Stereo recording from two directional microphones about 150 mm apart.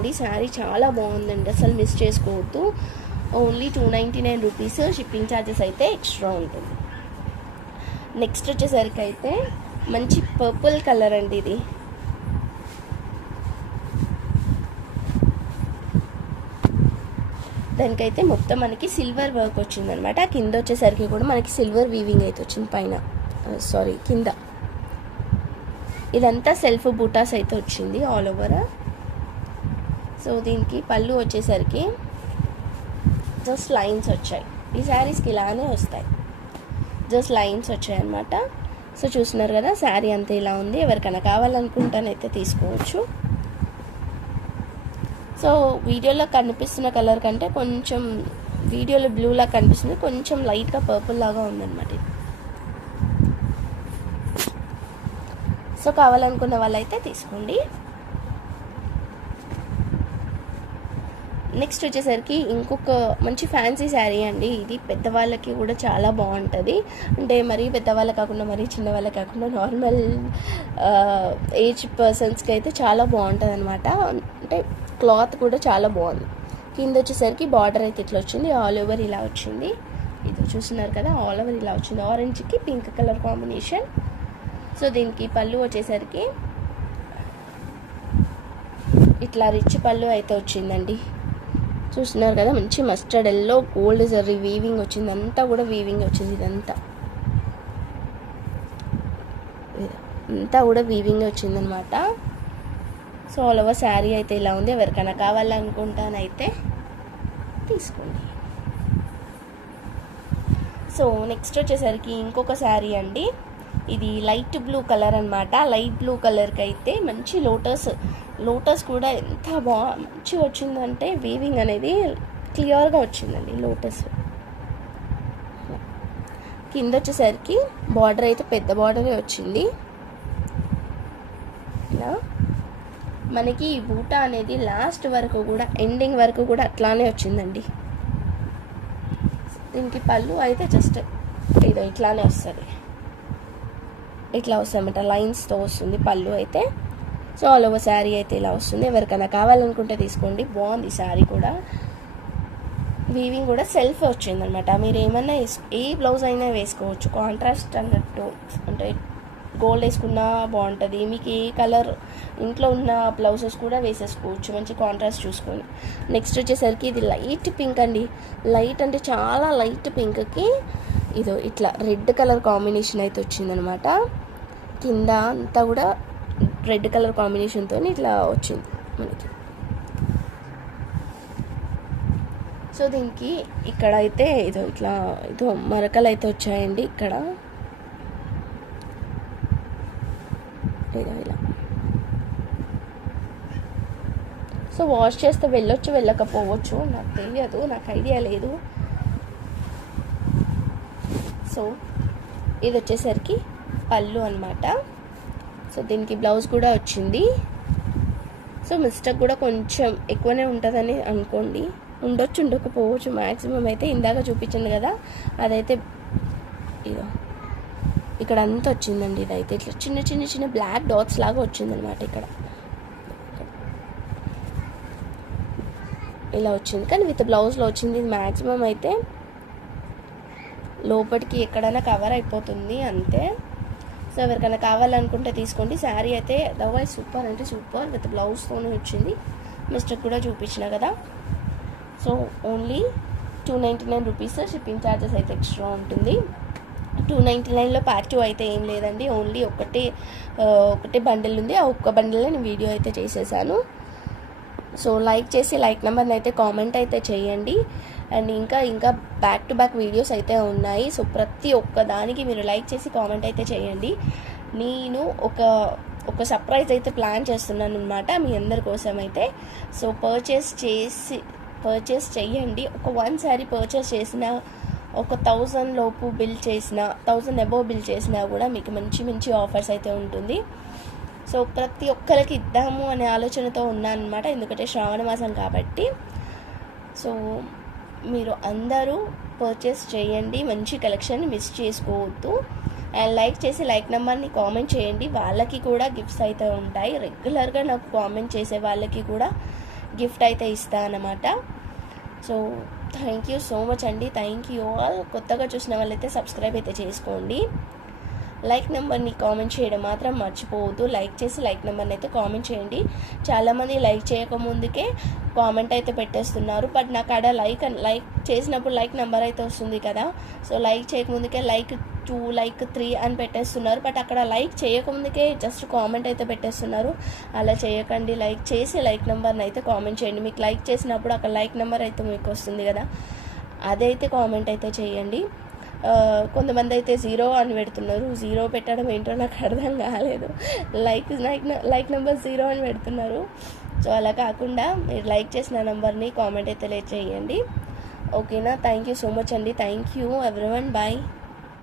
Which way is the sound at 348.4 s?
50° right (ahead or behind).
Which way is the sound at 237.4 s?
70° right (ahead or behind).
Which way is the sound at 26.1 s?
40° right (ahead or behind).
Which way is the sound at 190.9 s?
20° right (ahead or behind).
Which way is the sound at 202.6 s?
45° right (ahead or behind).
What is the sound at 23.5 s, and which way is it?
A woman's voice, 30° right (ahead or behind).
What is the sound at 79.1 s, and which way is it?
Speech, 55° right (ahead or behind).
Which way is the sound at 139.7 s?
75° right (ahead or behind).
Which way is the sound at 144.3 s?
35° right (ahead or behind).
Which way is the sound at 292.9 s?
55° right (ahead or behind).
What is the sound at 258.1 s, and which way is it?
A woman's voice, 40° right (ahead or behind).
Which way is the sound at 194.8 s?
35° right (ahead or behind).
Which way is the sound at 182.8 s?
70° right (ahead or behind).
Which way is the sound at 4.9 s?
55° right (ahead or behind).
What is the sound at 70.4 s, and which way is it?
Speech, 30° right (ahead or behind).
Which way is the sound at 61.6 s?
45° right (ahead or behind).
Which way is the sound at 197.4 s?
55° right (ahead or behind).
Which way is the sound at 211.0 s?
45° right (ahead or behind).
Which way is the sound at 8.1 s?
45° right (ahead or behind).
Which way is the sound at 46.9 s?
35° right (ahead or behind).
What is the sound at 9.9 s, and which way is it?
Speech, 55° right (ahead or behind).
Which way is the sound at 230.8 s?
35° right (ahead or behind).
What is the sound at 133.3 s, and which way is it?
A woman's voice, 75° right (ahead or behind).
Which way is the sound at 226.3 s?
35° right (ahead or behind).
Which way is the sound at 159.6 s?
50° right (ahead or behind).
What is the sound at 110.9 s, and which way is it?
A woman's voice, 45° right (ahead or behind).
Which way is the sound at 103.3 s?
45° right (ahead or behind).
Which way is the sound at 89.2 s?
50° right (ahead or behind).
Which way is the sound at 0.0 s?
60° right (ahead or behind).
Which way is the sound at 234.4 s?
55° right (ahead or behind).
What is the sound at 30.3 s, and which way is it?
Speech, 65° right (ahead or behind).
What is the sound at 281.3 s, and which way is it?
A woman's voice, 45° right (ahead or behind).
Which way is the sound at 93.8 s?
25° right (ahead or behind).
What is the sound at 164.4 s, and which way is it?
A woman's voice, 50° right (ahead or behind).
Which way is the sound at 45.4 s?
40° right (ahead or behind).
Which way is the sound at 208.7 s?
50° right (ahead or behind).